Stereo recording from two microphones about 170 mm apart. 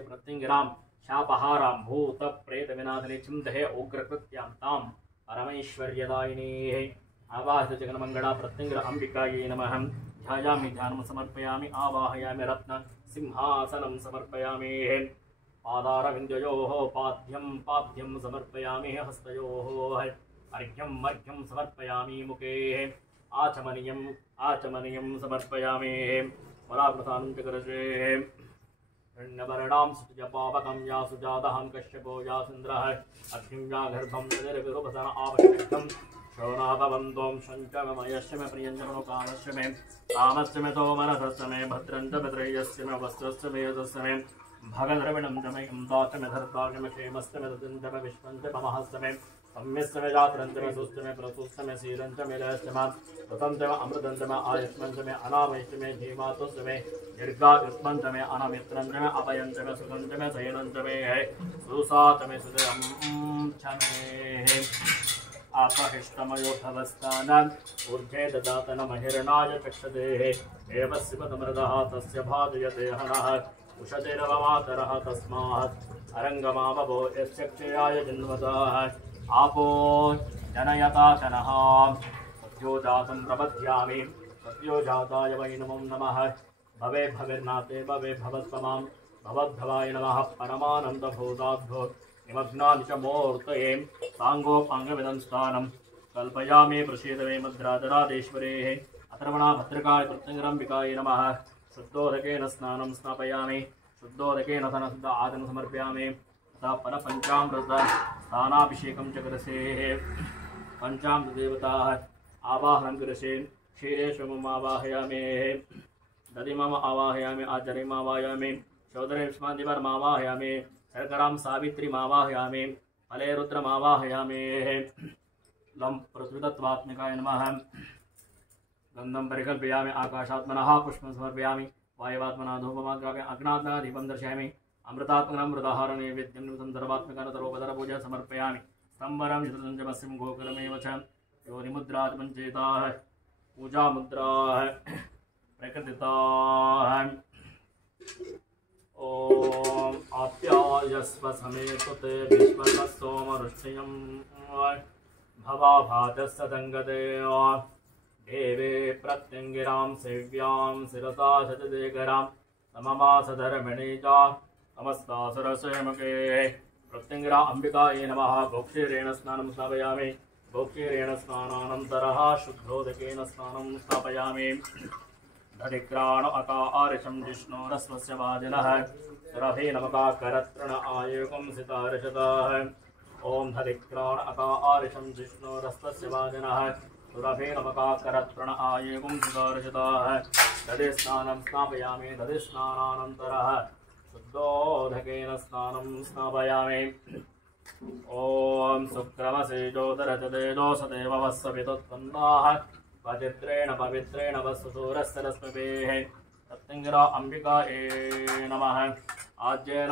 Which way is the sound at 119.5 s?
5° right (ahead or behind).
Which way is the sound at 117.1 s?
5° right (ahead or behind).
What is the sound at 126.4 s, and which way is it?
A man's voice, 20° right (ahead or behind).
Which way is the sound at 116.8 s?
15° right (ahead or behind).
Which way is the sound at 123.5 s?
15° right (ahead or behind).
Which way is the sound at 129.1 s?
20° right (ahead or behind).